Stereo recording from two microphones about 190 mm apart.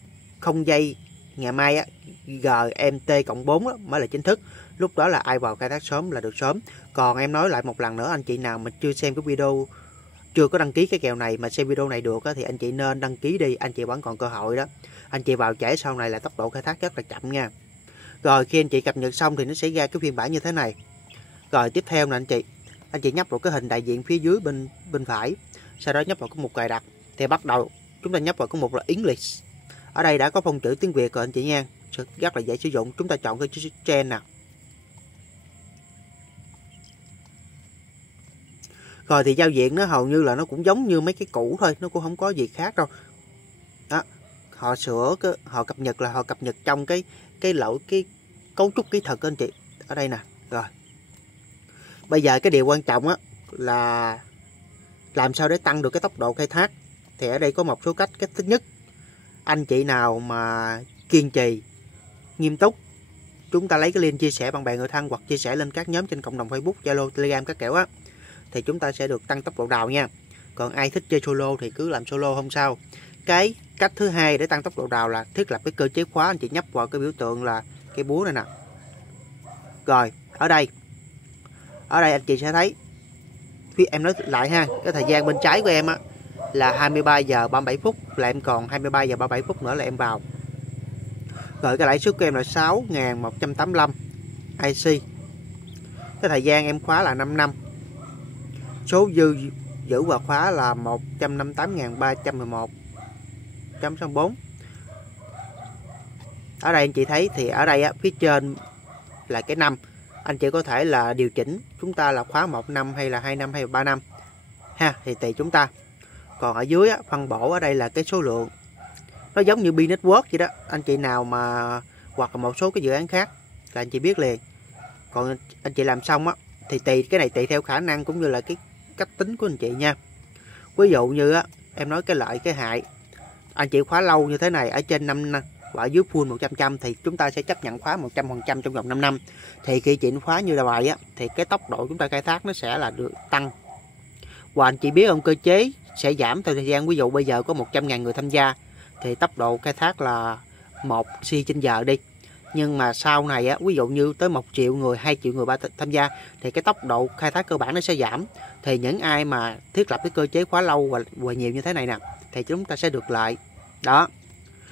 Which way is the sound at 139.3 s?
15° left (ahead or behind).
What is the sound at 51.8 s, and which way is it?
Speech, 15° left (ahead or behind).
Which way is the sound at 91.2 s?
15° left (ahead or behind).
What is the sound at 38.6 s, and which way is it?
Speech, 15° left (ahead or behind).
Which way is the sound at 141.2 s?
10° left (ahead or behind).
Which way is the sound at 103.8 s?
10° left (ahead or behind).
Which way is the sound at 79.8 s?
10° left (ahead or behind).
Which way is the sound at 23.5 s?
15° left (ahead or behind).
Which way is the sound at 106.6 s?
10° left (ahead or behind).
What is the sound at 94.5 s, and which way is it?
Speech, 10° left (ahead or behind).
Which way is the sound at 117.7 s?
10° left (ahead or behind).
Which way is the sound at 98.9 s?
15° left (ahead or behind).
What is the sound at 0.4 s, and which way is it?
Speech, 15° left (ahead or behind).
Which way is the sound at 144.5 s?
5° left (ahead or behind).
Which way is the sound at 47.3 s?
5° left (ahead or behind).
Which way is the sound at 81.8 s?
10° left (ahead or behind).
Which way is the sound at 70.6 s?
10° left (ahead or behind).